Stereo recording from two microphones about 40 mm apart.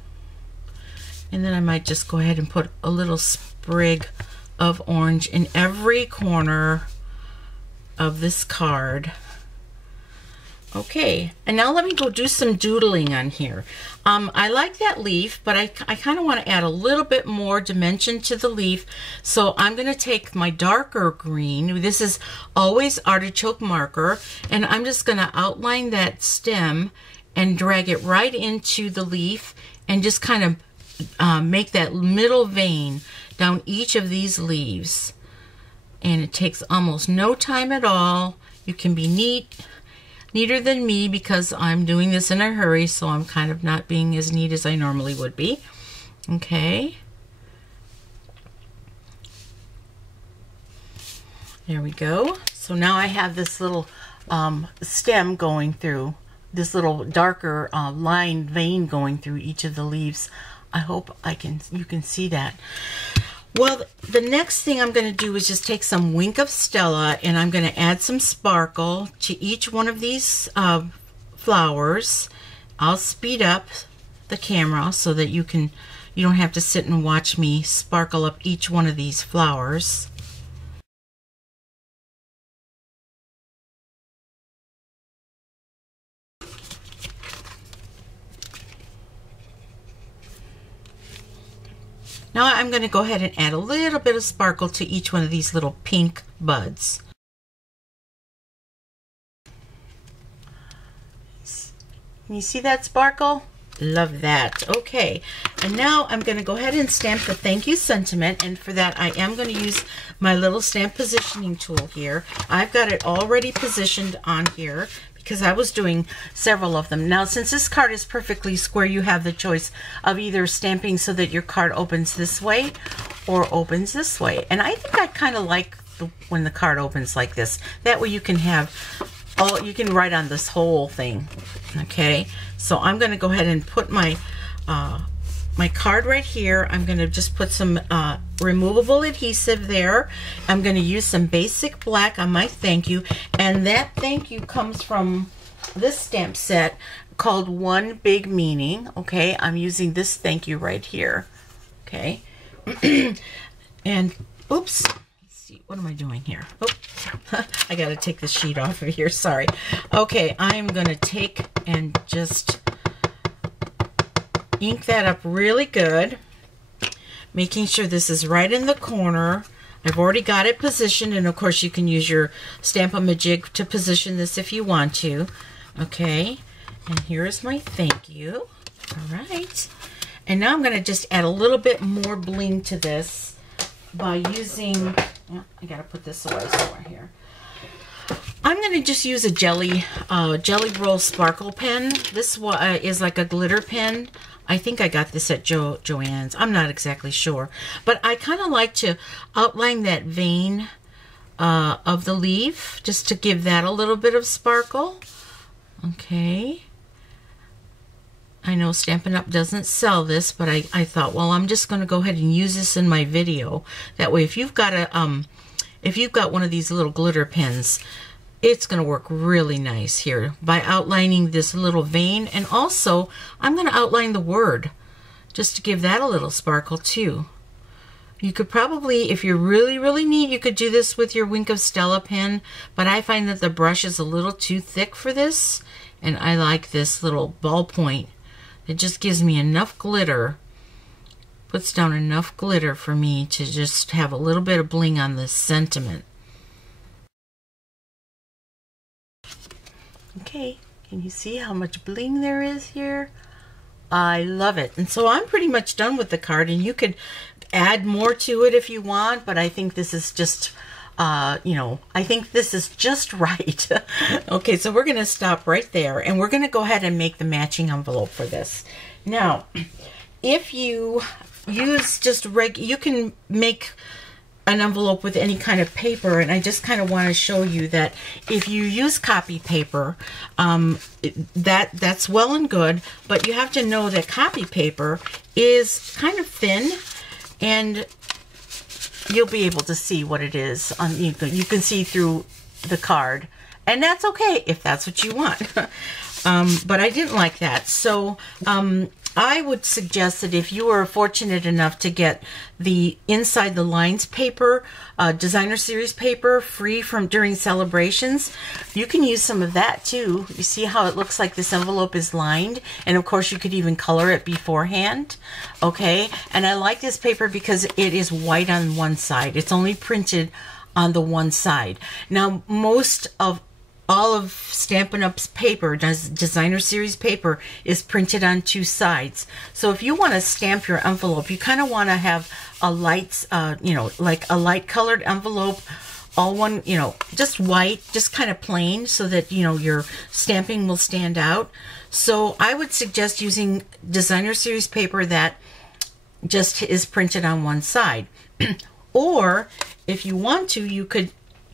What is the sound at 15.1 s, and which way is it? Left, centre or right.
Speech, centre.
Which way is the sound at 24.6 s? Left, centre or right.
Left.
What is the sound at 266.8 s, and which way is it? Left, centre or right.
Speech, right.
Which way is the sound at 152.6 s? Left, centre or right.
Left.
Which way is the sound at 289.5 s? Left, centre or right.
Centre.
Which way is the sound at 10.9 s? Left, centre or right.
Centre.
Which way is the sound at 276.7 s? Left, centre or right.
Left.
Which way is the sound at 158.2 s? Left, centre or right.
Left.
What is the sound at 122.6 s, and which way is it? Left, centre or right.
Speech, centre.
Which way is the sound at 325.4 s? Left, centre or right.
Centre.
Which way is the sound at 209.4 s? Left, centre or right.
Centre.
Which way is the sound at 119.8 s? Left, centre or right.
Centre.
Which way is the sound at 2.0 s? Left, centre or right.
Centre.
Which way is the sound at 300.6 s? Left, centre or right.
Centre.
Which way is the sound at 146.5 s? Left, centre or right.
Centre.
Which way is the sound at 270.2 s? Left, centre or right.
Left.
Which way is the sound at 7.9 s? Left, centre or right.
Centre.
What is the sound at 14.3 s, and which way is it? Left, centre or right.
Speech, centre.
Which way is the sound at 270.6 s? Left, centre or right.
Left.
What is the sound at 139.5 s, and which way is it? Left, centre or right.
Speech, centre.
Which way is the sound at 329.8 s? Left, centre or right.
Centre.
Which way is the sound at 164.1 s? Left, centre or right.
Centre.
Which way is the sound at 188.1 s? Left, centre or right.
Centre.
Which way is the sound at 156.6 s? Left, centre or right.
Centre.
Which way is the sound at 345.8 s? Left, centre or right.
Left.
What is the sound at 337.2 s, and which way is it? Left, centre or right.
Speech, centre.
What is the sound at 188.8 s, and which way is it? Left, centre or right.
Speech, right.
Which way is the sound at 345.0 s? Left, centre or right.
Centre.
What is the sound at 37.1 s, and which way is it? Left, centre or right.
Speech, left.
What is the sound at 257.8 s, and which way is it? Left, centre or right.
Speech, centre.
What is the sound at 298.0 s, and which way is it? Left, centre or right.
Speech, centre.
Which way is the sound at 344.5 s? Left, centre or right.
Centre.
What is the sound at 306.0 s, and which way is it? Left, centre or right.
Speech, centre.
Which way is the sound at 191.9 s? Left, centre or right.
Right.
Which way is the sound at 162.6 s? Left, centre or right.
Centre.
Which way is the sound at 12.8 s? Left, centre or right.
Centre.